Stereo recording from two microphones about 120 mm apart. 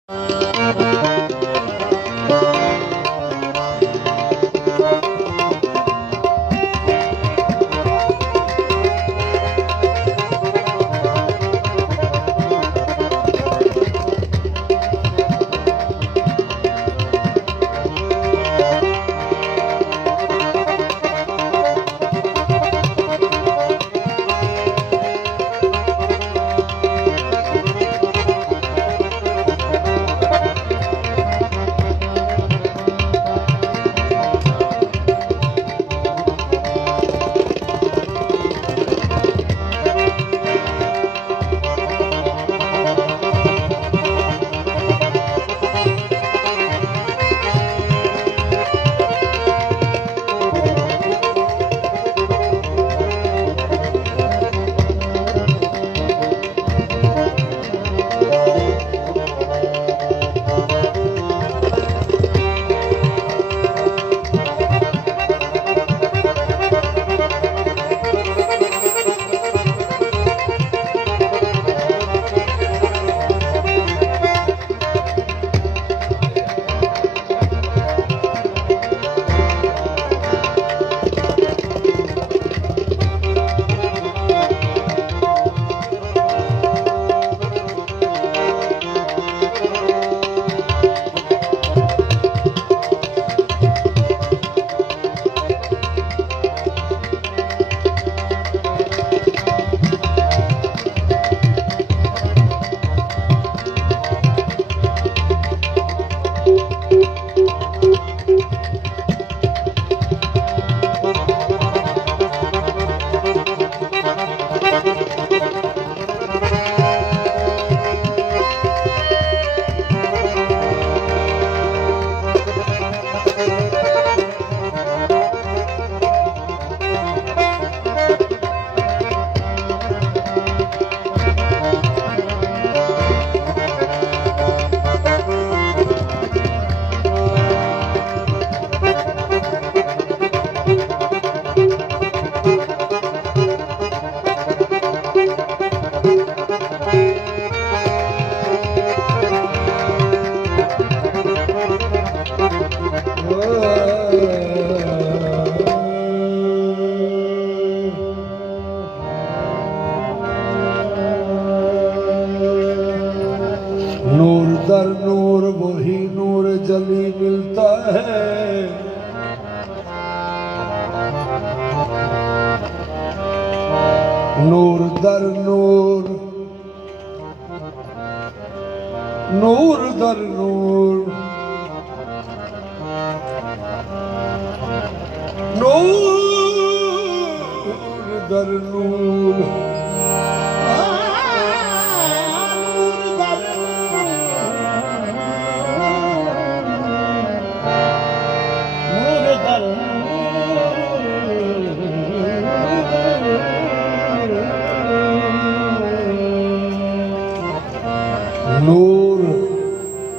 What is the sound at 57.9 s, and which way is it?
Music, 25° right (ahead or behind).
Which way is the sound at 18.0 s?
20° right (ahead or behind).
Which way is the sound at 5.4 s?
20° right (ahead or behind).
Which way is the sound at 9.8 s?
20° right (ahead or behind).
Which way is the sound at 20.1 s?
25° right (ahead or behind).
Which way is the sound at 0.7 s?
20° right (ahead or behind).